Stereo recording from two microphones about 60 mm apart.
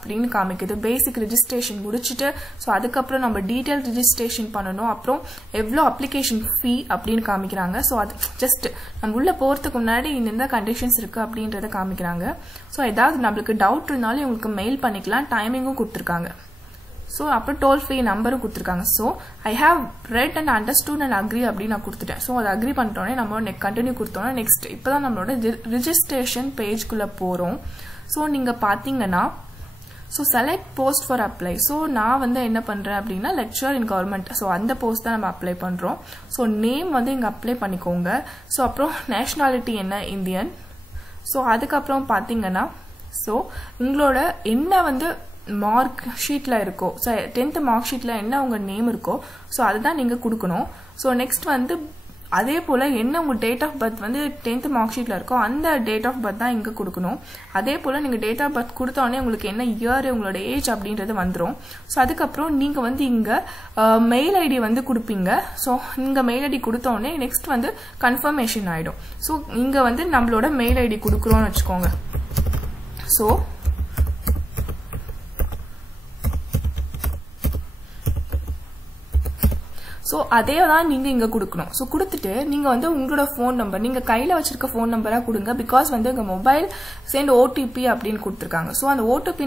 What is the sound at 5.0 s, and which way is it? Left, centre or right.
A woman's voice, centre.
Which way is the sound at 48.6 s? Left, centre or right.
Centre.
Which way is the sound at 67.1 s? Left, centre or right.
Centre.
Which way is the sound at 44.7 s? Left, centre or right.
Centre.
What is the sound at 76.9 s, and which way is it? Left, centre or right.
Typing, centre.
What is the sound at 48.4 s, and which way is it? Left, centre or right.
A woman's voice, centre.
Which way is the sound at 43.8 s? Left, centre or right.
Centre.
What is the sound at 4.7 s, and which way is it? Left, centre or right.
Speech, right.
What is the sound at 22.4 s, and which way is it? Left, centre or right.
A woman's voice, centre.